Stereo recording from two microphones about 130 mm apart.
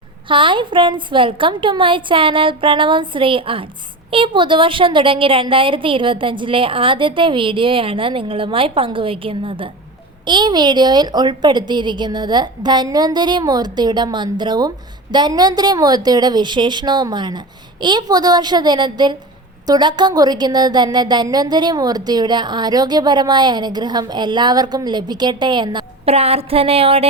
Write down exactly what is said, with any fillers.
Hi friends, welcome to my channel Pranavam Shri arts. ഈ പുതുവർഷം തുടങ്ങി രണ്ടായിരത്തി ഇരുപത്തഞ്ചിലെ ആദ്യത്തെ വീഡിയോയാണ് നിങ്ങളുമായി പങ്കുവയ്ക്കുന്നത്. ഈ വീഡിയോയിൽ ഉൾപ്പെടുത്തിയിരിക്കുന്നത് ധന്വന്തരി മൂർത്തിയുടെ മന്ത്രവും ധന്വന്തരി മൂർത്തിയുടെ വിശേഷണവുമാണ്. ഈ പുതുവർഷ ദിനത്തിൽ തുടക്കം കുറിക്കുന്നത് തന്നെ ധന്വന്തരി മൂർത്തിയുടെ ആരോഗ്യപരമായ അനുഗ്രഹം എല്ലാവർക്കും ലഭിക്കട്ടെ എന്ന പ്രാർത്ഥനയോടെ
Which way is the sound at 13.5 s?
35° right (ahead or behind).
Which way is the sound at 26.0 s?
50° right (ahead or behind).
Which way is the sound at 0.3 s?
40° right (ahead or behind).